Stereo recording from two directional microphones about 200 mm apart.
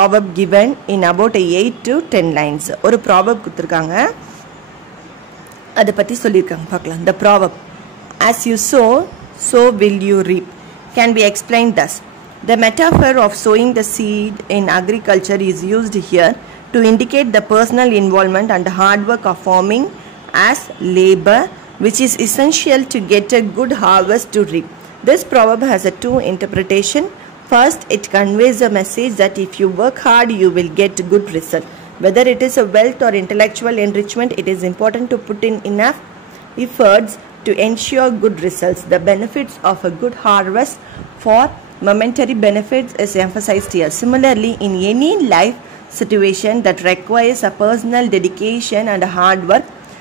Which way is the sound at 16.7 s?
55° right (ahead or behind).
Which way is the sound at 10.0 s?
55° right (ahead or behind).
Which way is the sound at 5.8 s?
35° right (ahead or behind).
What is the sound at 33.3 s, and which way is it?
Speech, 40° right (ahead or behind).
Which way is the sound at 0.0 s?
40° right (ahead or behind).